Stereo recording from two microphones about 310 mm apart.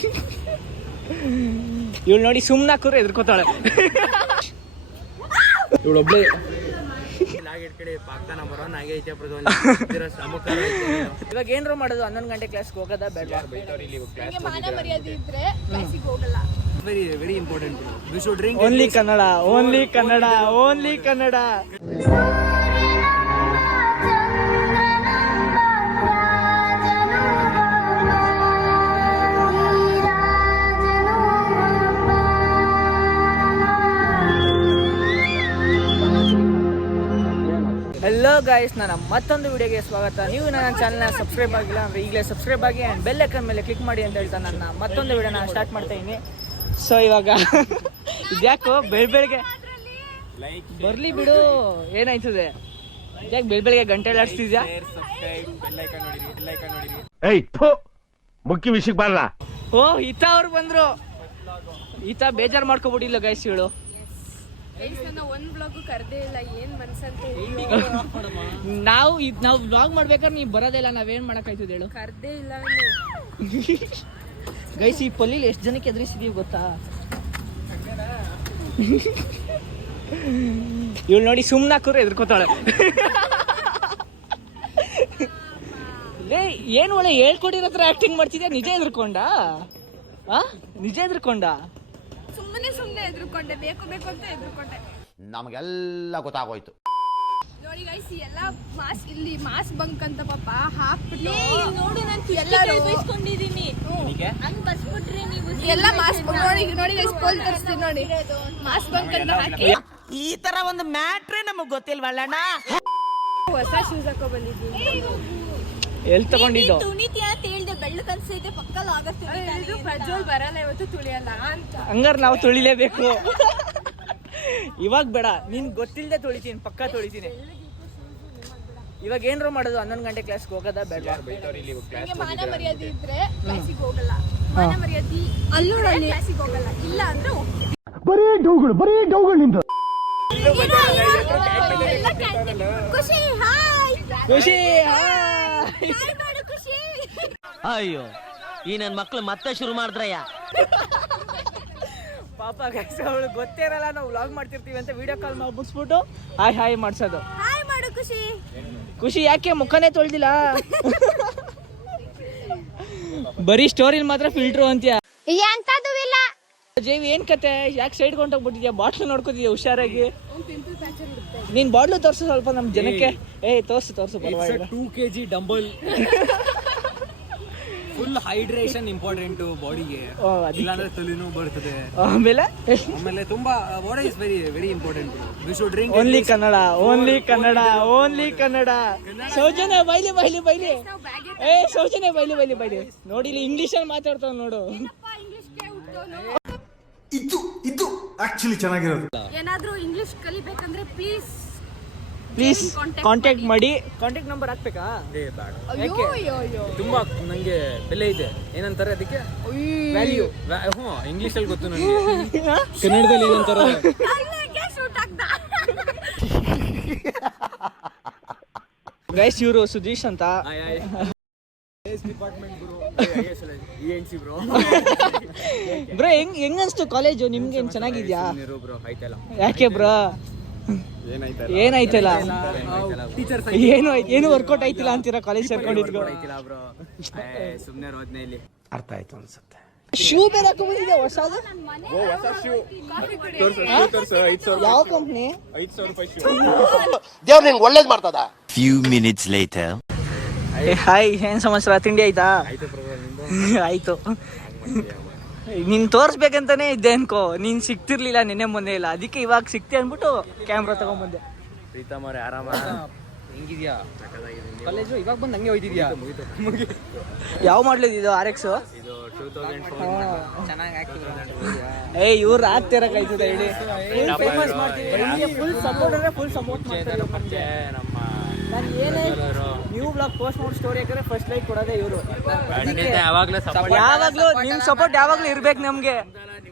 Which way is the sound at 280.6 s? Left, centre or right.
Centre.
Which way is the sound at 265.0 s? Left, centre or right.
Right.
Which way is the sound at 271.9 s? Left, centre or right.
Centre.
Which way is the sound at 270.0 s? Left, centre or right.
Right.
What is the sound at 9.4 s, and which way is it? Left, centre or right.
Speech, centre.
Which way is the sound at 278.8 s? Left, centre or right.
Centre.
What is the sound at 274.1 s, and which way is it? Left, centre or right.
Speech, centre.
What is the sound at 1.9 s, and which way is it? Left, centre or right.
Speech, centre.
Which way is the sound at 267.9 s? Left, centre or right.
Centre.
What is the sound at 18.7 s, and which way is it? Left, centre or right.
Speech, centre.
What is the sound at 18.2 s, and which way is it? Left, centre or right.
Speech, left.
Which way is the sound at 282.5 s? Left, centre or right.
Centre.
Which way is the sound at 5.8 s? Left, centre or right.
Left.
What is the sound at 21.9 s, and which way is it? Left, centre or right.
Music, centre.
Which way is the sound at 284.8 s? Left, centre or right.
Centre.